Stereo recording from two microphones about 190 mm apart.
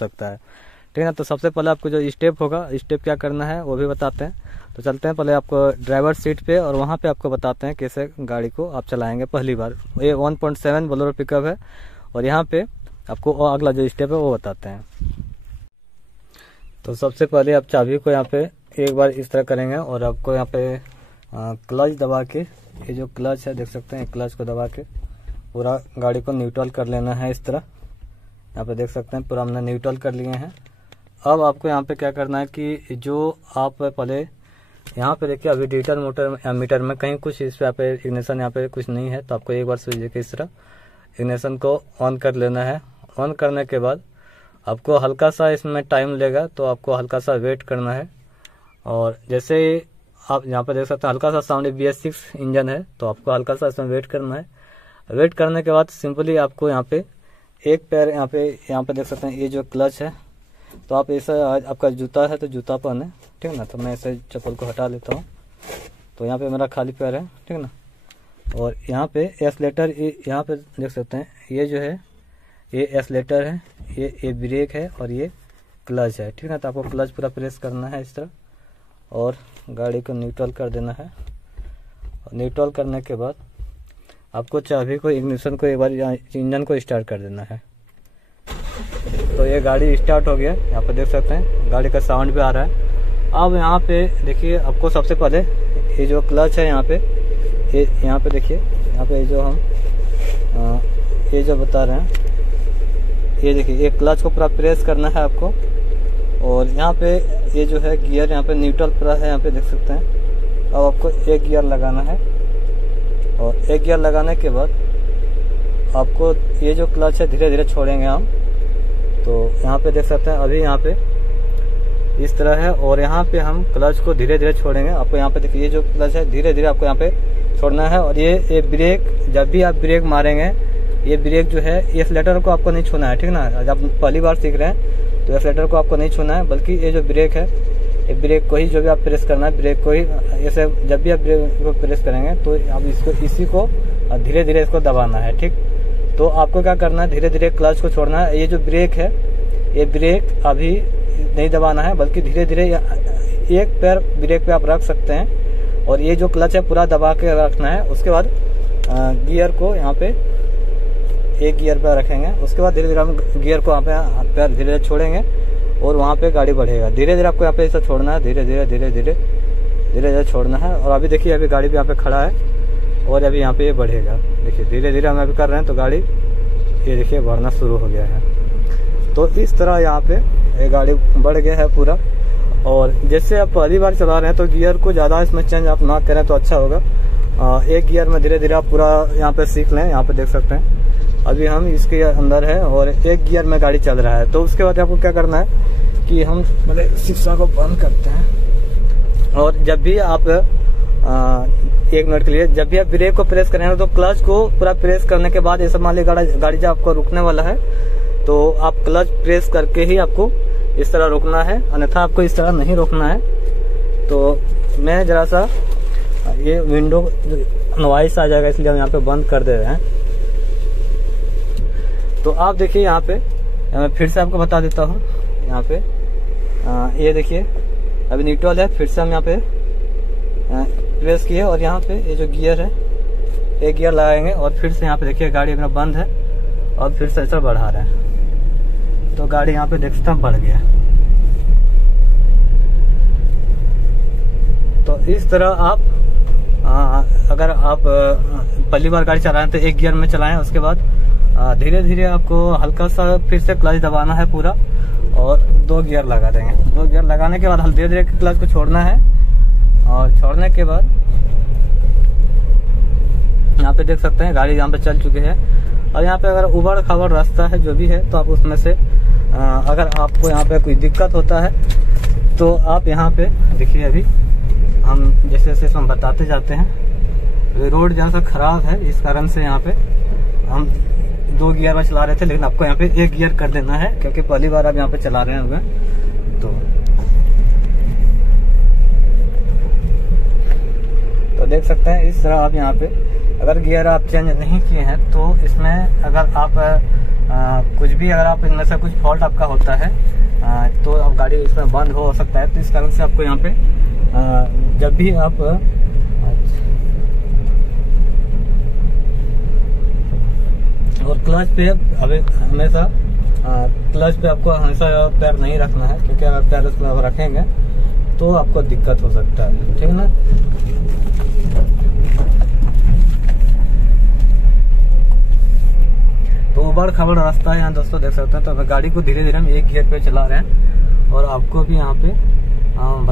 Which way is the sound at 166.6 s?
5° right (ahead or behind).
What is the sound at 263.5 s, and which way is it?
Speech, 5° right (ahead or behind).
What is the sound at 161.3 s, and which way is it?
Speech, 10° right (ahead or behind).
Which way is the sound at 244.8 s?
5° left (ahead or behind).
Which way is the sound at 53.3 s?
10° left (ahead or behind).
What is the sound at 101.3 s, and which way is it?
Speech, 25° right (ahead or behind).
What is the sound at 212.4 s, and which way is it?
Speech, 25° left (ahead or behind).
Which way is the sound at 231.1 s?
Centre (ahead or behind).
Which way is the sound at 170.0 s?
5° right (ahead or behind).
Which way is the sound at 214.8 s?
Centre (ahead or behind).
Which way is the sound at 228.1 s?
5° right (ahead or behind).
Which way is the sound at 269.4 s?
5° left (ahead or behind).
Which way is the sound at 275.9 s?
10° left (ahead or behind).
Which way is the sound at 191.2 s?
10° right (ahead or behind).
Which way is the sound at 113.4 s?
Centre (ahead or behind).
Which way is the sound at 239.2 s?
10° left (ahead or behind).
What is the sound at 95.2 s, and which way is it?
A man's voice, centre (ahead or behind).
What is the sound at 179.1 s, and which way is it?
Speech, 20° right (ahead or behind).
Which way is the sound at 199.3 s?
5° right (ahead or behind).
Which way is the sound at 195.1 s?
20° right (ahead or behind).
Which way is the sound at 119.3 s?
10° right (ahead or behind).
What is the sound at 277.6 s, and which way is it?
Speech, 15° left (ahead or behind).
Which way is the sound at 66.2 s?
5° left (ahead or behind).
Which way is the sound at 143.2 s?
5° right (ahead or behind).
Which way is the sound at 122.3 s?
10° right (ahead or behind).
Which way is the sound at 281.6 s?
10° left (ahead or behind).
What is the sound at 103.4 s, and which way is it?
Speech, centre (ahead or behind).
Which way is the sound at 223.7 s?
5° left (ahead or behind).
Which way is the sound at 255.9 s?
5° right (ahead or behind).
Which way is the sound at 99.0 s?
20° right (ahead or behind).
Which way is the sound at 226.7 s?
5° left (ahead or behind).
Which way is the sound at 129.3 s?
5° right (ahead or behind).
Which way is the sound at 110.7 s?
Centre (ahead or behind).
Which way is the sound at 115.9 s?
5° right (ahead or behind).